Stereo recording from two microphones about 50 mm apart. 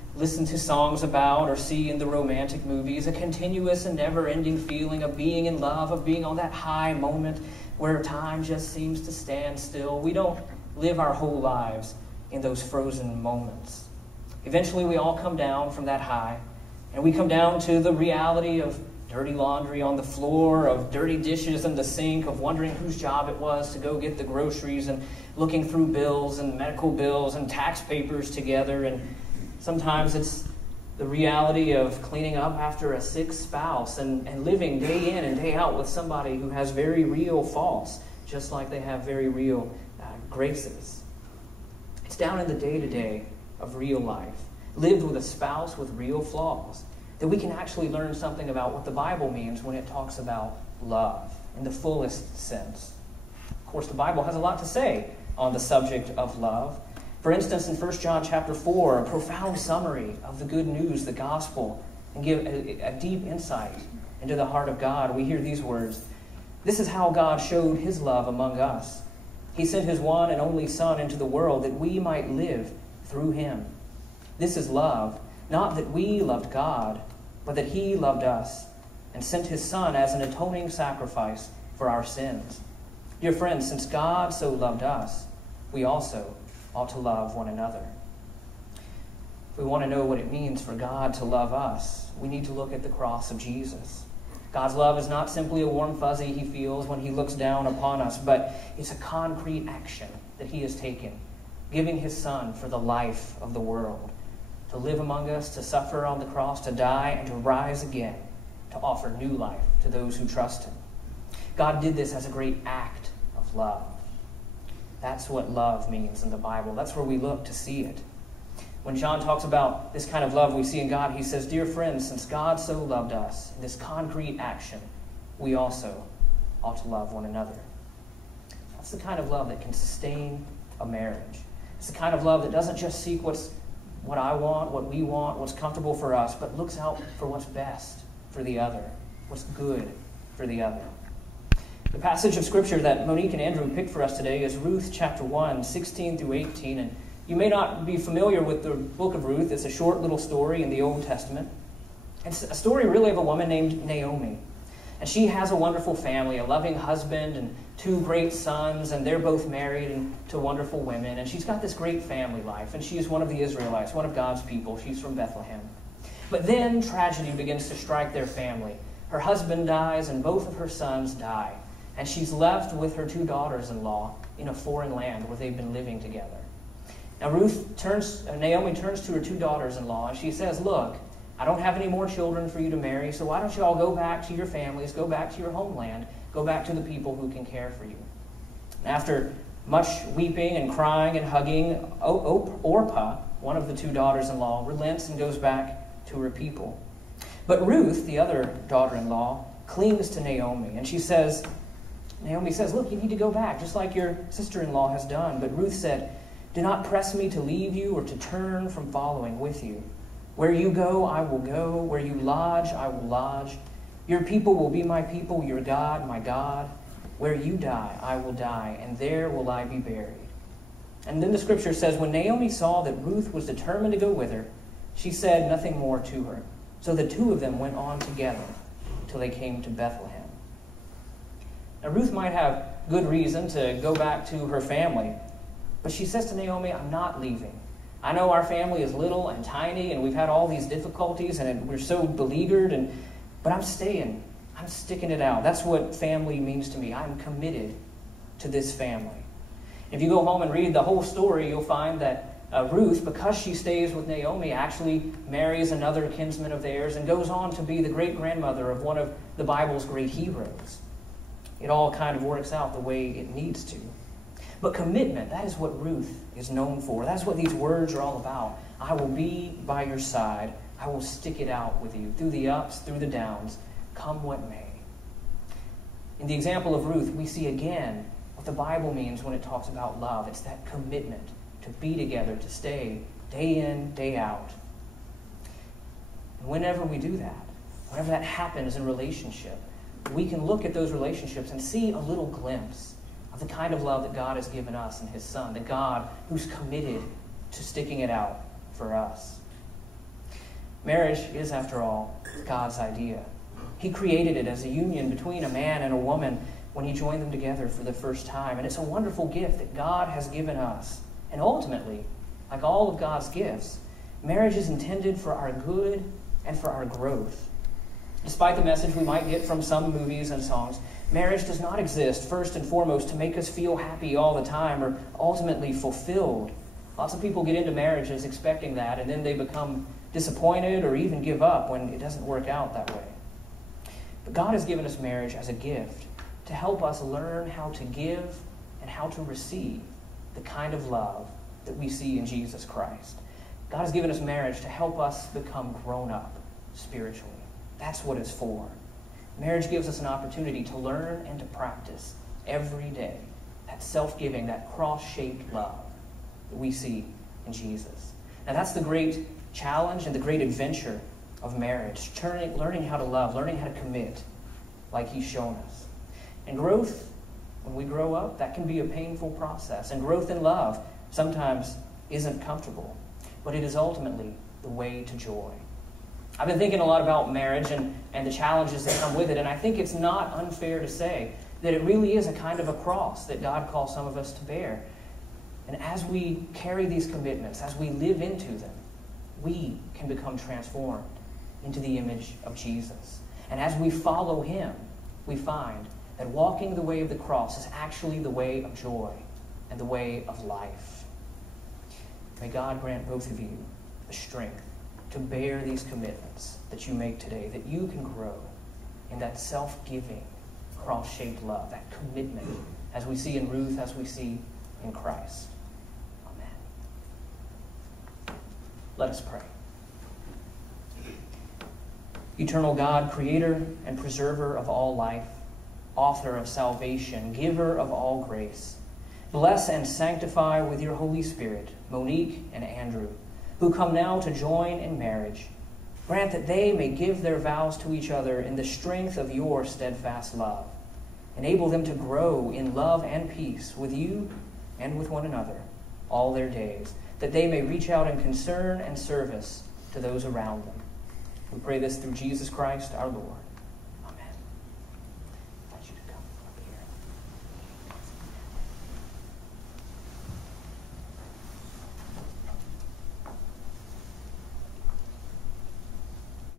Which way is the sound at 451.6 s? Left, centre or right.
Centre.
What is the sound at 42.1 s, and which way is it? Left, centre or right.
Speech, centre.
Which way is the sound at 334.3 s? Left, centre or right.
Centre.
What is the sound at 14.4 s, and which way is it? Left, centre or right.
Speech, centre.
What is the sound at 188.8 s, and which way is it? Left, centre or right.
Speech, centre.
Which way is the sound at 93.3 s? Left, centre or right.
Centre.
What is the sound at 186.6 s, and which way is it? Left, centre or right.
Speech, centre.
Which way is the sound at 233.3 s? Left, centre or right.
Centre.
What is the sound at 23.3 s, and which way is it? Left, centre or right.
Speech, centre.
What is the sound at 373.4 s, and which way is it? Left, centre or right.
A man's voice, centre.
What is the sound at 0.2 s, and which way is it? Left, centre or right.
A woman's voice, centre.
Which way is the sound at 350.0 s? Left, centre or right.
Centre.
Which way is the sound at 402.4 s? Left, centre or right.
Centre.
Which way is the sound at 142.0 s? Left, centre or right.
Centre.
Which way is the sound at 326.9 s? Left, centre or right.
Centre.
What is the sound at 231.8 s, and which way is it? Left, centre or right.
A man's voice, centre.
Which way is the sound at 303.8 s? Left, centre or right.
Centre.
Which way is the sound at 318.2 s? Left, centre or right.
Centre.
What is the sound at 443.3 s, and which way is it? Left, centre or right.
A man's voice, centre.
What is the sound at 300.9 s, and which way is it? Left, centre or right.
Speech, centre.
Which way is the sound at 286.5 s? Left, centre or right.
Centre.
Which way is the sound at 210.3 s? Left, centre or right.
Centre.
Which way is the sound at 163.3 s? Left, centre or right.
Centre.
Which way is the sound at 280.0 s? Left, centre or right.
Centre.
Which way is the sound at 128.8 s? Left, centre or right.
Centre.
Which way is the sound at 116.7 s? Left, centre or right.
Centre.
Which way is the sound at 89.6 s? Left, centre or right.
Centre.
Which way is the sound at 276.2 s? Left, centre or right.
Centre.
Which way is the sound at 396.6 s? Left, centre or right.
Centre.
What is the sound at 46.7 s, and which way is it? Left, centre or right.
A man's voice, centre.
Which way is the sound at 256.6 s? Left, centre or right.
Centre.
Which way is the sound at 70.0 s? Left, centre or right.
Centre.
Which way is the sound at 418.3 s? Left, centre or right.
Centre.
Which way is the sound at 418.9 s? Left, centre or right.
Centre.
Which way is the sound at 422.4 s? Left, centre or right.
Centre.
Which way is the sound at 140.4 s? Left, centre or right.
Centre.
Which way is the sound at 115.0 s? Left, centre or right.
Centre.